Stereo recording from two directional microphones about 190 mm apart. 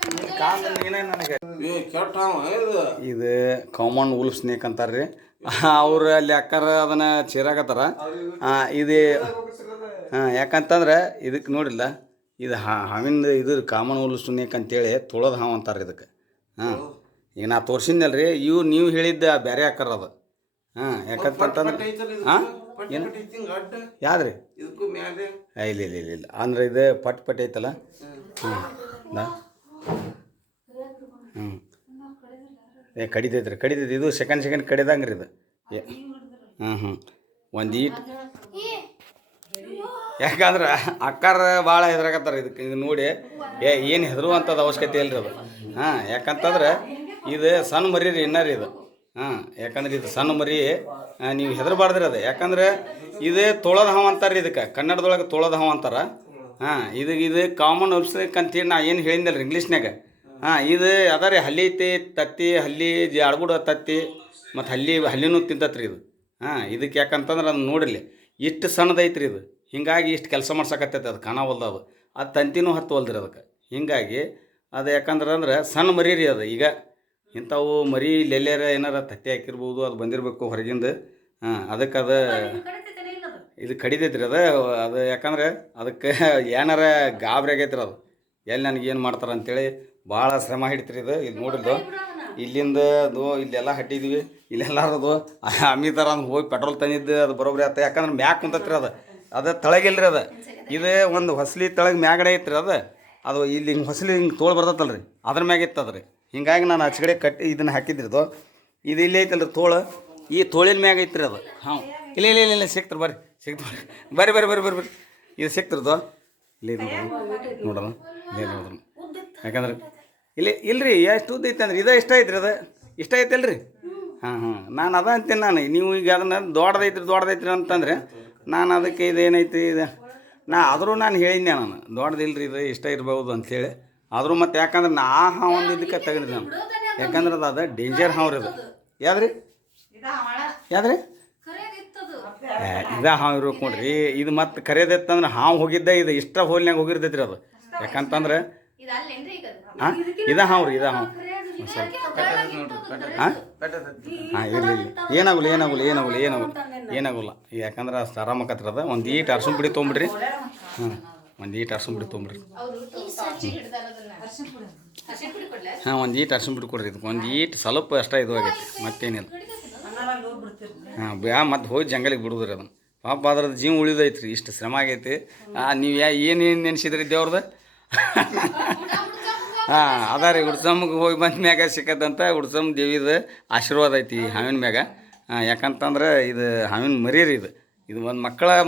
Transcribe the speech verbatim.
ಇದು common wolf snake ಅಂತಾರ್ರಿ. ಅವ್ರು ಅಲ್ಲಿ ಅಕ್ಕಾರ ಅದನ್ನ ಚೀರಾಕತ್ತಾರ. ಇದು ಹಾಂ ಯಾಕಂತಂದ್ರೆ ಇದಕ್ಕೆ ನೋಡಿಲ್ಲ, ಇದು ಹಾವಿಂದ ಇದು ಕಾಮನ್ ಉಲ್ಫ್ ಸ್ನೇಕ್ ಅಂತೇಳಿ ತೊಳೋದು ಹಾವು ಅಂತಾರೆ ಇದಕ್ಕೆ. ಹಾಂ ಈಗ ನಾ ತೋರ್ಸಿದ್ನಲ್ರಿ, ಇವು ನೀವು ಹೇಳಿದ್ದ ಬೇರೆ ಆಕಾರ ಅದು. ಹಾಂ ಯಾಕಂತಂದ್ರೆ ಹಾಂ ಏನು ಯಾವ್ದ್ರಿ ಇಲ್ಲ ಇಲ್ಲ ಇಲ್ಲ ಇಲ್ಲ ಅಂದ್ರೆ ಇದು ಪಟ್ ಪಟ್ ಐತಲ್ಲ. ಹಾಂ ಹ್ಞೂ ಏ ಕಡಿತೈತ್ರಿ ಕಡಿತೈತಿ. ಇದು ಸೆಕೆಂಡ್ ಸೆಕೆಂಡ್ ಕಡಿದಂಗೆ ರೀ ಇದು. ಹ್ಞೂ ಹ್ಞೂ ಒಂದು ಈಟ್ ಯಾಕಂದ್ರೆ ಅಕ್ಕಾರ ಭಾಳ ಹೆದ್ರಾಕತ್ತಾರೆ ಇದಕ್ಕೆ. ಇದು ನೋಡಿ ಏ ಏನು ಹೆದರುವಂಥದ್ದು ಅವಶ್ಯಕತೆ ಇಲ್ರಿ ಅದು. ಹಾಂ ಯಾಕಂತಂದ್ರೆ ಇದು ಸಣ್ಣ ಮರಿ ರೀ ಇನ್ನೂ ರೀ ಇದು. ಹಾಂ ಯಾಕಂದ್ರೆ ಇದು ಸಣ್ಣ ಮರಿ ನೀವು ಹೆದರಬಾರ್ದ್ರಿ ಅದು. ಯಾಕಂದ್ರೆ ಇದು ತೊಳದ ಹಾವು ಅಂತಾರೆ ರೀ ಇದಕ್ಕೆ, ಕನ್ನಡದೊಳಗೆ ತೊಳದ ಹಾವು ಅಂತಾರೆ. ಹಾಂ ಇದು ಇದು ಕಾಮನ್ ಉಲ್ಫ್ ಅಂತೇಳಿ ನಾ ಏನು ಹೇಳಿದ್ನಲ್ಲ ರೀ ಇಂಗ್ಲೀಷ್ನಾಗ. ಹಾಂ ಇದು ಅದ ರೀ ಹಲ್ಲಿ ಐತಿ, ತತ್ತಿ ಹಲ್ಲಿ ಜಾಡ್ಗುಡ ತತ್ತಿ ಮತ್ತು ಹಲ್ಲಿ ಹಲ್ಲಿನೂ ತಿಂತತ್ರಿ ಇದು. ಹಾಂ ಇದಕ್ಕೆ ಯಾಕಂತಂದ್ರೆ ಅದು ನೋಡಿರಲಿ ಇಷ್ಟು ಸಣ್ಣದೈತ್ರಿ ಇದು. ಹಿಂಗಾಗಿ ಇಷ್ಟು ಕೆಲಸ ಮಾಡ್ಸಕತ್ತೈತೆ ಅದು ಕಾಣವಲ್ದು. ಅದು ಅದು ತಂತಿನೂ ಹತ್ತವಲ್ದ್ರಿ ಅದಕ್ಕೆ. ಹಿಂಗಾಗಿ ಅದು ಯಾಕಂದ್ರೆ ಅಂದ್ರೆ ಸಣ್ಣ ಮರಿ ರೀ ಅದು. ಈಗ ಇಂಥವು ಮರಿ ಲೆಲ್ಲೆರ ಏನಾರ ತತ್ತಿ ಹಾಕಿರ್ಬೋದು, ಅದು ಬಂದಿರಬೇಕು ಹೊರಗಿಂದ. ಹಾಂ ಅದಕ್ಕೆ ಅದು ಇದು ಕಡಿತೈತ್ರಿ ಅದು. ಅದು ಯಾಕಂದ್ರೆ ಅದಕ್ಕೆ ಏನಾರ ಗಾಬರಿ ಆಗೈತ್ರಿ ಅದು, ಎಲ್ಲಿ ನನಗೇನು ಮಾಡ್ತಾರೆ ಅಂಥೇಳಿ ಭಾಳ ಶ್ರಮ ಹಿಡಿತ್ರಿ ಇದು. ಇಲ್ಲಿ ನೋಡಿದ್ದು ಇಲ್ಲಿಂದ ಅದು ಇಲ್ಲೆಲ್ಲ ಹಟ್ಟಿದ್ವಿ, ಇಲ್ಲೆಲ್ಲಾರದು ಅಮಿ ಥರ ಅಂದ್ ಹೋಗಿ ಪೆಟ್ರೋಲ್ ತಂದಿದ್ದು ಅದು ಬರೋಬ್ರಿ ಆತ. ಯಾಕಂದ್ರೆ ಮ್ಯಾಗ ಕುಂತತ್ರಿ ಅದು, ಅದು ತಳಗಿಲ್ರಿ ಅದು. ಇದು ಒಂದು ಹೊಸಲಿ ತಳಗೆ ಮ್ಯಾಗಡೆ ಐತ್ರಿ ಅದು. ಅದು ಇಲ್ಲಿ ಹಿಂಗೆ ಹೊಸಲಿ ಹಿಂಗೆ ತೋಳು ಬರ್ತೈತಲ್ಲ ರೀ, ಅದ್ರ ಮ್ಯಾಗ ಇತ್ತದ್ರಿ. ಹಿಂಗಾಗಿ ನಾನು ಆಚೆಗಡೆ ಕಟ್ಟಿ ಇದನ್ನು ಹಾಕಿದ್ರಿದು. ಇದು ಇಲ್ಲಿ ಐತಲ್ಲ ರೀ ತೋಳು, ಈ ತೋಳಿನ ಮ್ಯಾಗ ಐತ್ರಿ ಅದು. ಹಾಂ ಇಲ್ಲ ಇಲ್ಲ ಇಲ್ಲ ಇಲ್ಲ ಸಿಕ್ತಾರೆ ಬರ್ರಿ ಸಿಕ್ತು ಬರ್ರಿ ಬರ್ರಿ ಬರ್ರಿ ಬರ್ರಿ ಬರ್ರಿ ಇದು ಸಿಕ್ತಿರ್ದು ಇಲ್ಲಿ ನೋಡೋಣ ಇಲ್ಲಿ ನೋಡೋಣ. ಯಾಕಂದ್ರೆ ಇಲ್ಲಿ ಇಲ್ಲರಿ ಎಷ್ಟು ಉದ್ದ ಐತೆ ಅಂದ್ರೆ ಇದು ಇಷ್ಟ ಐತ್ರಿ, ಅದು ಇಷ್ಟ ಐತಲ್ಲ ರೀ. ಹಾಂ ಹಾಂ ನಾನು ಅದ ಅಂತೀನಿ ನಾನು. ನೀವು ಈಗ ಅದನ್ನು ದೊಡ್ಡದೈತ್ರಿ ದೊಡ್ಡದೈತ್ರಿ ಅಂತಂದರೆ ನಾನು ಅದಕ್ಕೆ ಇದೇನೈತಿ ಇದು ನಾ ಆದರೂ ನಾನು ಹೇಳಿದ್ದೆ ನಾನು ದೊಡ್ಡದಿಲ್ರಿ ಇದು ಇಷ್ಟ ಇರ್ಬೋದು ಅಂಥೇಳಿ. ಆದರೂ ಮತ್ತು ಯಾಕಂದ್ರೆ ನಾ ಹಾವು ಒಂದು ಇದಕ್ಕೆ ತೆಗೆದ್ರಿ ನಾನು. ಯಾಕಂದ್ರೆ ಅದು ಅದು ಡೇಂಜರ್ ಹಾವು ರೀ ಅದು. ಯಾವ್ದು ರೀ ಯಾವ್ದು ರೀ ಇದು ಹಾವು ಇರ್ಬೇಕು ನೋಡ್ರಿ. ಇದು ಮತ್ತು ಕರೆಯೋದೈತಂದ್ರೆ ಹಾವು ಹೋಗಿದ್ದೆ ಇದು ಇಷ್ಟ ಹೋಲ್ನಾಗ ಹೋಗಿರ್ತೈತ್ರಿ ಅದು. ಯಾಕಂತಂದ್ರೆ ಹಾಂ ಇದು ಹಾವು ರೀ, ಇದು ಹಾವು ಹಾಂ ಹಾಂ ಇರಲಿ ಏನಾಗಲ್ಲ ಏನಾಗಲ್ಲ ಏನಾಗಲ್ಲ ಏನಾಗಲ್ಲ ಏನಾಗಲ್ಲ. ಯಾಕಂದ್ರೆ ಅಷ್ಟು ಆರಾಮಕತ್ತಿರದ ಒಂದು ಈಟ್ ಅರ್ಶಿನ ಪುಡಿ ತೊಗೊಂಬಿಡ್ರಿ. ಹಾಂ ಒಂದು ಈಟ್ ಅರ್ಶಿನ ಪುಡಿ ತೊಗೊಂಬಿಡ್ರಿ. ಹಾಂ ಒಂದು ಈಟ್ ಅರ್ಶಿನ ಪುಡಿ ಕೊಡ್ರಿ. ಇದಕ್ಕೆ ಒಂದು ಈಟ್ ಸ್ವಲ್ಪ ಅಷ್ಟ ಇದು ಆಗೈತಿ, ಮತ್ತೇನಿಲ್ಲ. ಹಾಂ ಬ್ಯಾ ಮತ್ತು ಹೋಗಿ ಜಂಗಲಿಗೆ ಬಿಡುದ್ರಿ ಅದನ್ನು. ಪಾಪ ಅದ್ರದ್ದು ಜೀವ ಉಳಿದೈತ್ರಿ, ಇಷ್ಟು ಶ್ರಮ ಆಗೈತಿ. ನೀವು ಯಾ ಏನೇನು ನೆನೆಸಿದ್ರಿ ದೇವ್ರದ್ದು? ಹಾಂ ಅದ ರೀ ಉಡ್ಸಮ್ಗೆ ಹೋಗಿ ಬಂದ ಮ್ಯಾಗ ಸಿಕ್ಕತ್ತಂತ ಉಡ್ಸಮ್ ದೇವಿದ ಆಶೀರ್ವಾದ ಐತಿ ಹಾವಿನ ಮ್ಯಾಗ. ಯಾಕಂತಂದ್ರೆ ಇದು ಹಾವಿನ ಮರಿ ರೀ ಇದು. ಇದು ಒಂದು ಮಕ್ಕಳ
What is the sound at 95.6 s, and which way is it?
A man's voice, centre (ahead or behind).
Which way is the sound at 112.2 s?
30° left (ahead or behind).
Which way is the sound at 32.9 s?
10° right (ahead or behind).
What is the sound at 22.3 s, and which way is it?
Speech, 25° right (ahead or behind).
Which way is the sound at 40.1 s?
5° left (ahead or behind).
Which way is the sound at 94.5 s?
10° left (ahead or behind).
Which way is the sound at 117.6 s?
10° left (ahead or behind).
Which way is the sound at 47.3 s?
Centre (ahead or behind).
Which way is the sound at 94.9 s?
25° left (ahead or behind).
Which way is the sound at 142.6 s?
10° left (ahead or behind).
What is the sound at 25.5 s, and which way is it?
Speech, centre (ahead or behind).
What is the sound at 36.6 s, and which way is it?
A man's voice, 30° right (ahead or behind).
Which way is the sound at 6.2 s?
25° right (ahead or behind).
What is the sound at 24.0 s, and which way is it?
Speech, 20° left (ahead or behind).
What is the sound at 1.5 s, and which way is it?
Speech, 20° left (ahead or behind).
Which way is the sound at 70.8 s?
Centre (ahead or behind).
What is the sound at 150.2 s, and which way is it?
A man's voice, 10° left (ahead or behind).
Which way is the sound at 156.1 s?
5° left (ahead or behind).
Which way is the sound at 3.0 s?
10° left (ahead or behind).